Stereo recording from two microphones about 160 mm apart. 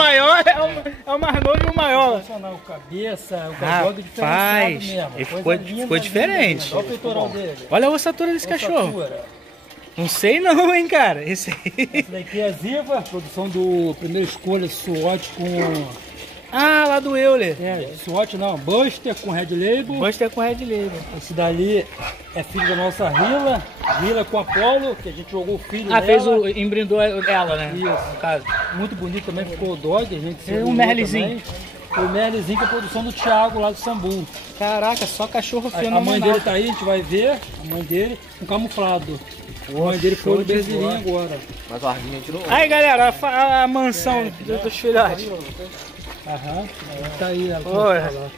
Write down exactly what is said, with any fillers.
O maior é o, é o mais novo e o maior. O cabeça, o bigode diferenciado mesmo. Ele ficou, ficou diferente. Olha o peitoral dele. Olha a ossatura desse cachorro. Não sei não, hein, cara. Esse aí. Esse daqui é a Ziva, produção do Primeira Escolha SWAT com... Ah, lá do Euler. É, SWAT não, Buster com Red Label. Buster com Red Label. Esse dali é filho da nossa Rila. Rila com Apollo, que a gente jogou o filho ah, dela. Ah, fez o... embrindou ela, né? Isso. No caso. Muito bonito também, ficou o dog. A gente se um Merlezinho. O Merlezinho que é a produção do Thiago lá do Sambu. Caraca, só cachorro fenomenal. A mãe dele tá aí, a gente vai ver. A mãe dele com camuflado. A mãe dele foi o brasileirinho agora. Mas a gente não... Aí, galera, a, a mansão é, dos filhotes. Aham, tá aí. Ela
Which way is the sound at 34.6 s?
15° left (ahead or behind).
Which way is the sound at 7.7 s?
5° right (ahead or behind).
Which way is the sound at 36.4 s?
60° right (ahead or behind).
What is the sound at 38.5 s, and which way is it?
Speech, 45° right (ahead or behind).